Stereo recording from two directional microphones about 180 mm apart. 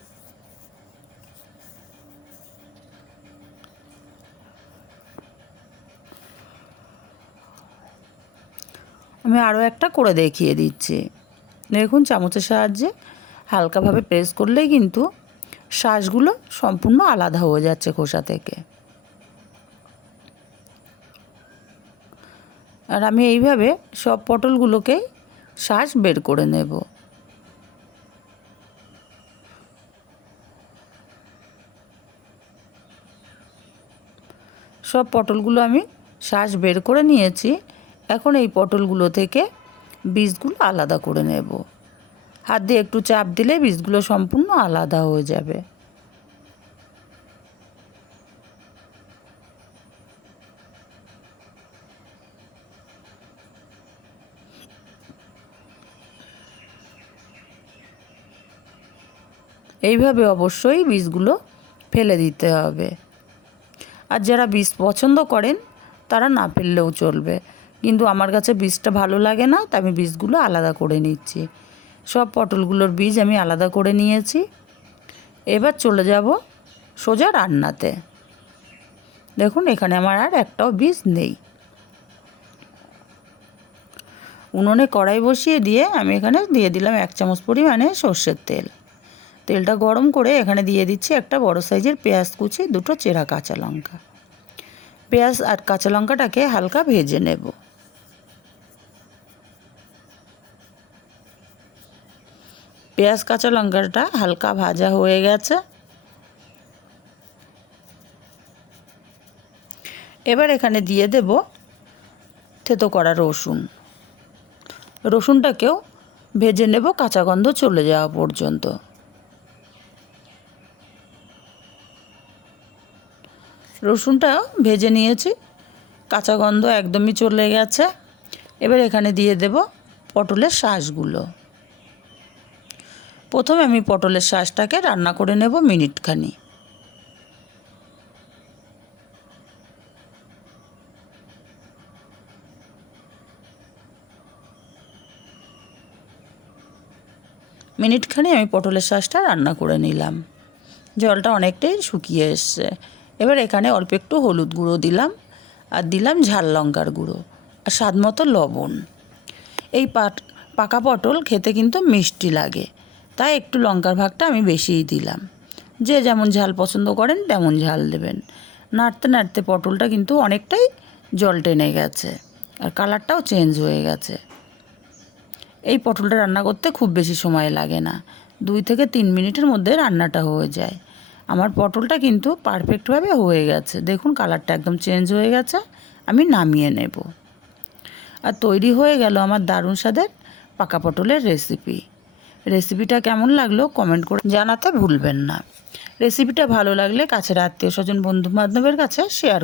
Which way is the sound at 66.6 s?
45° left (ahead or behind).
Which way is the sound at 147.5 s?
35° left (ahead or behind).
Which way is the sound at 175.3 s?
35° left (ahead or behind).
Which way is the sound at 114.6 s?
35° left (ahead or behind).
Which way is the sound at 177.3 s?
35° left (ahead or behind).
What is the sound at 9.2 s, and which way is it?
Speech, 40° left (ahead or behind).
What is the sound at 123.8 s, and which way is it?
Speech, 30° left (ahead or behind).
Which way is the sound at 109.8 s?
45° left (ahead or behind).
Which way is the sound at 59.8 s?
45° left (ahead or behind).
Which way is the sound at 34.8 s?
40° left (ahead or behind).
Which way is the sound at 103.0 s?
40° left (ahead or behind).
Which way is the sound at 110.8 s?
45° left (ahead or behind).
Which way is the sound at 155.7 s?
35° left (ahead or behind).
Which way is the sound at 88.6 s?
40° left (ahead or behind).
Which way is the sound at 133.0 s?
35° left (ahead or behind).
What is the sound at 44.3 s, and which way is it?
Speech, 40° left (ahead or behind).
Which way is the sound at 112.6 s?
40° left (ahead or behind).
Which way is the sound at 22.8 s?
45° left (ahead or behind).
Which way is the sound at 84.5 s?
30° left (ahead or behind).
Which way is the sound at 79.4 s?
40° left (ahead or behind).